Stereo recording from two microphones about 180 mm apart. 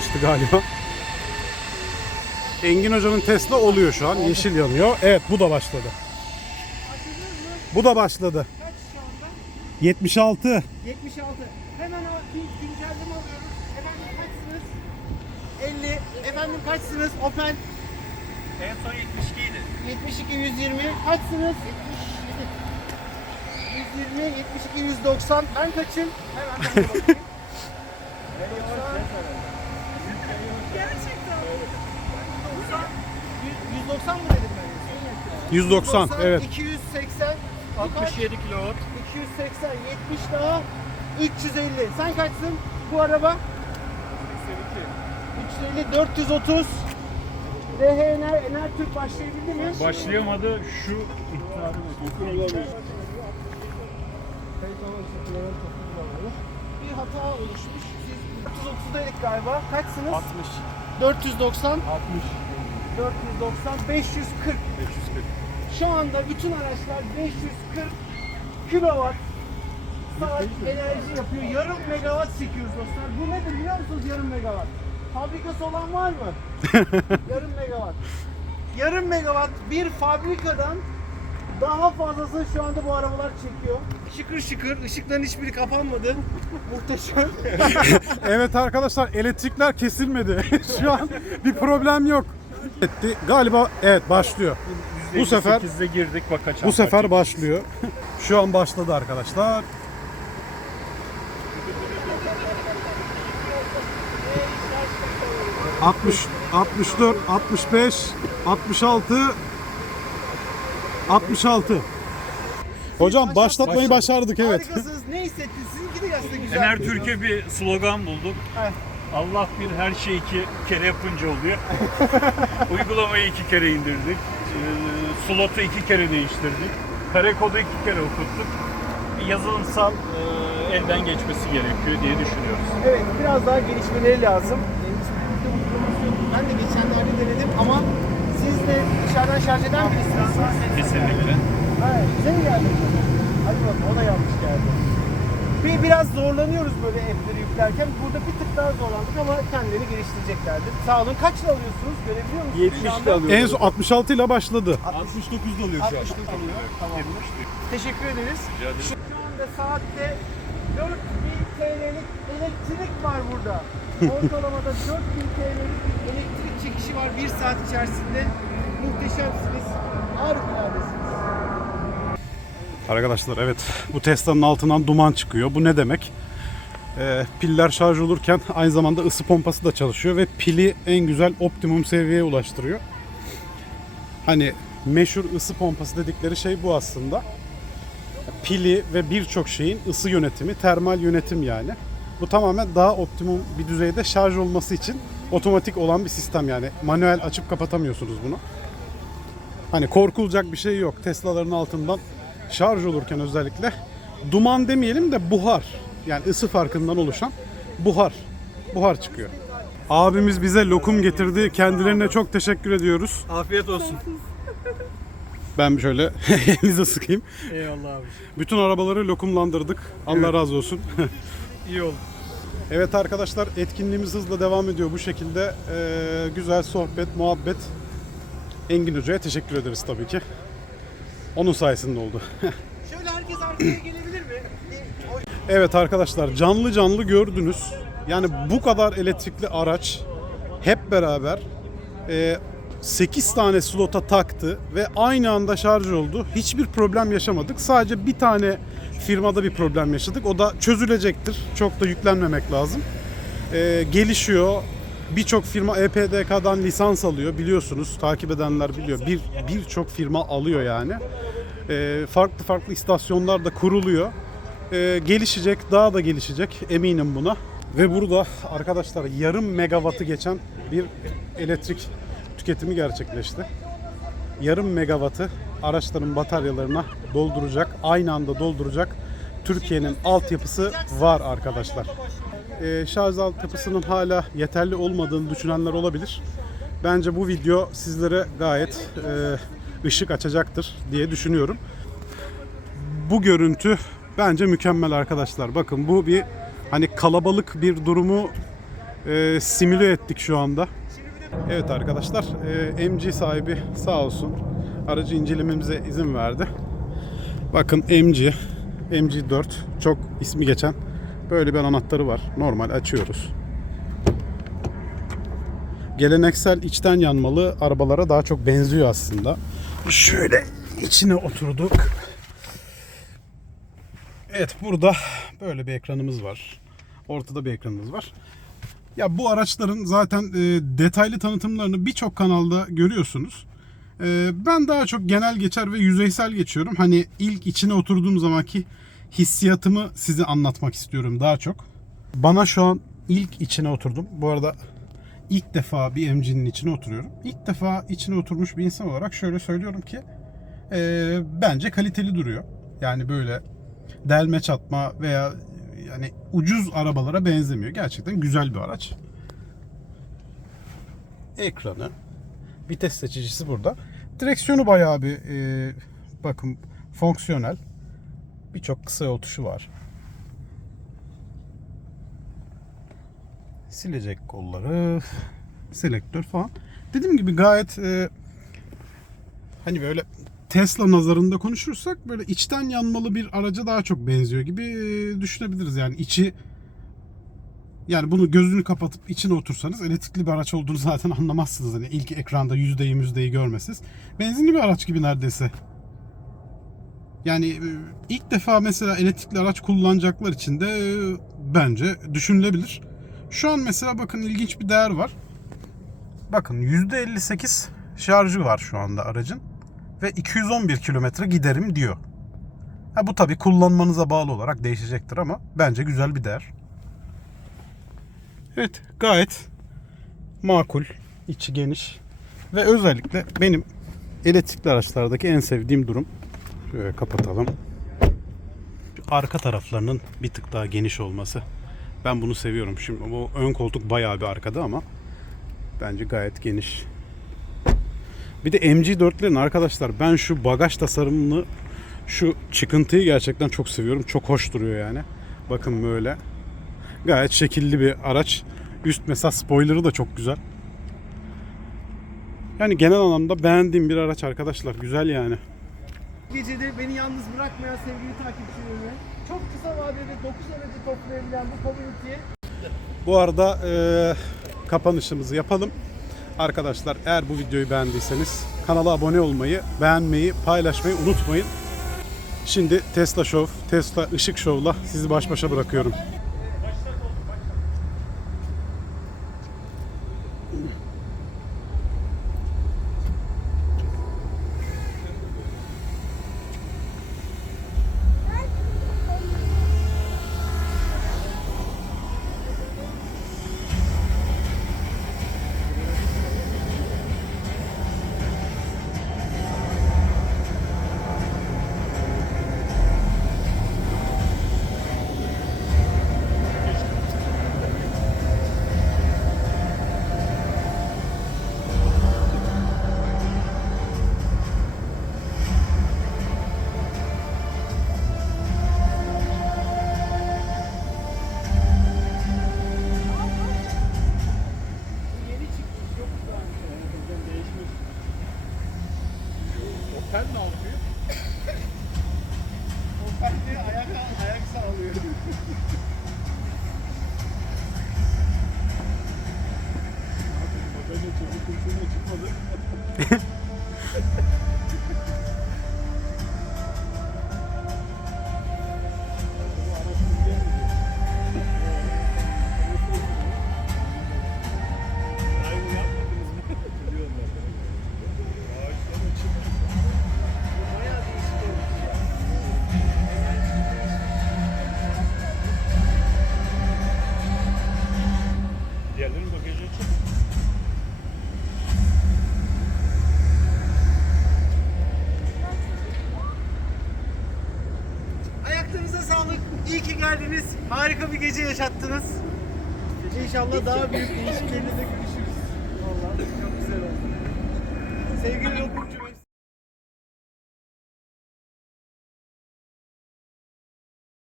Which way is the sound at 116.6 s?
5° right (ahead or behind).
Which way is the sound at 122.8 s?
Centre (ahead or behind).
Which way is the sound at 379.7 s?
45° left (ahead or behind).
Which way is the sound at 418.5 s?
10° right (ahead or behind).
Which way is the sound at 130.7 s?
30° left (ahead or behind).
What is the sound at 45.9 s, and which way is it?
Speech, 25° right (ahead or behind).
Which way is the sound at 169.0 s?
55° right (ahead or behind).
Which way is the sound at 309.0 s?
25° left (ahead or behind).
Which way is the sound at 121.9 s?
15° right (ahead or behind).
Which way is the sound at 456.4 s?
50° right (ahead or behind).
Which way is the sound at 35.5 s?
Centre (ahead or behind).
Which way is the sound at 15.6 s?
15° right (ahead or behind).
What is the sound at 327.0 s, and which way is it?
Speech, 10° left (ahead or behind).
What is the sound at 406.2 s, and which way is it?
A man's voice, 15° left (ahead or behind).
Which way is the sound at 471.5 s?
15° right (ahead or behind).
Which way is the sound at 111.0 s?
20° left (ahead or behind).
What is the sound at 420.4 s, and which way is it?
Speech, 10° left (ahead or behind).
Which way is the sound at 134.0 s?
15° right (ahead or behind).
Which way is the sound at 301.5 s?
Centre (ahead or behind).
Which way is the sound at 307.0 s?
35° left (ahead or behind).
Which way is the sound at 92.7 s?
25° left (ahead or behind).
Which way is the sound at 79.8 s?
40° right (ahead or behind).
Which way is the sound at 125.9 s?
15° left (ahead or behind).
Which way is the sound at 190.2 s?
5° left (ahead or behind).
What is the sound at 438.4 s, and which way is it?
Speech, 10° left (ahead or behind).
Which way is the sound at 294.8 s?
15° left (ahead or behind).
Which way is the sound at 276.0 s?
20° left (ahead or behind).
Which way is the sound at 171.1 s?
15° left (ahead or behind).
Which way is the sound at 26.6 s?
Centre (ahead or behind).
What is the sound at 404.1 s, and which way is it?
Speech, centre (ahead or behind).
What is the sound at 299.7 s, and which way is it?
Speech, 20° left (ahead or behind).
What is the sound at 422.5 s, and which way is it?
A man's voice, 30° left (ahead or behind).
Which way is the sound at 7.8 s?
15° left (ahead or behind).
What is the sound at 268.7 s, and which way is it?
A man's voice, 5° left (ahead or behind).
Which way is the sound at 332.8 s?
Centre (ahead or behind).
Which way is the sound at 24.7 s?
20° right (ahead or behind).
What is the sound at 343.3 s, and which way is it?
Speech, 5° left (ahead or behind).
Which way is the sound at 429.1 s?
5° left (ahead or behind).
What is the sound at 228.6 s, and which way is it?
Speech, 5° left (ahead or behind).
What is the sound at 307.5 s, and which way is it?
A man's voice, 55° left (ahead or behind).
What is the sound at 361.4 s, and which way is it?
Speech, 25° left (ahead or behind).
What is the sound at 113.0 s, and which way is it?
Speech, 25° left (ahead or behind).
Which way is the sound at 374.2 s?
20° left (ahead or behind).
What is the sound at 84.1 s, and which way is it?
Speech, 45° right (ahead or behind).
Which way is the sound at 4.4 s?
10° left (ahead or behind).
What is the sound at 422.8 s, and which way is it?
Speech, 15° left (ahead or behind).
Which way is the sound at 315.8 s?
25° left (ahead or behind).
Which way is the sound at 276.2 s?
5° left (ahead or behind).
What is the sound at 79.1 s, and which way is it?
Speech, 20° right (ahead or behind).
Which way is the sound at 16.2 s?
25° right (ahead or behind).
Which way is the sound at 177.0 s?
5° left (ahead or behind).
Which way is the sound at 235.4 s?
Centre (ahead or behind).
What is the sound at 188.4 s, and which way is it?
Speech, 5° left (ahead or behind).